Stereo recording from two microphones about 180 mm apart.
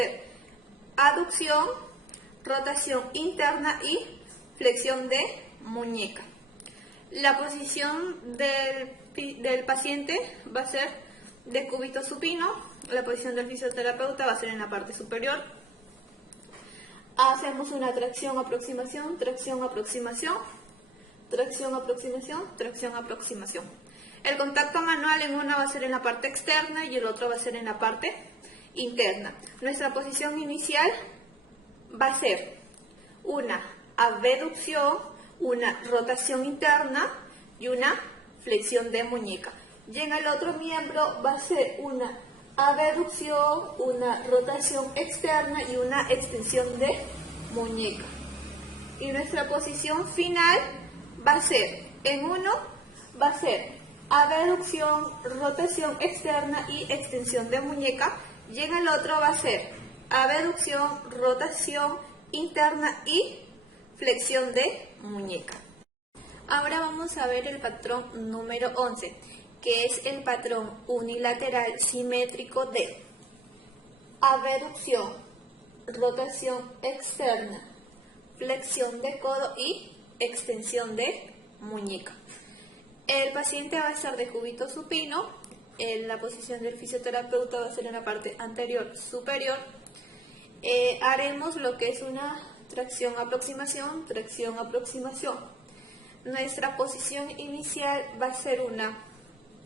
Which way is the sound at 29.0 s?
10° left (ahead or behind).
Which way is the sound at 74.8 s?
10° left (ahead or behind).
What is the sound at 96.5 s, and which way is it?
A woman's voice, 15° left (ahead or behind).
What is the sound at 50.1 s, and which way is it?
A woman's voice, 5° left (ahead or behind).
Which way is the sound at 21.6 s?
5° left (ahead or behind).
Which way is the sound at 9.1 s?
10° left (ahead or behind).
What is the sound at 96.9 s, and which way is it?
A woman's voice, centre (ahead or behind).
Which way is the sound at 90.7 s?
15° left (ahead or behind).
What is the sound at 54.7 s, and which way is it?
A woman's voice, 5° left (ahead or behind).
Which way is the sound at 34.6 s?
10° left (ahead or behind).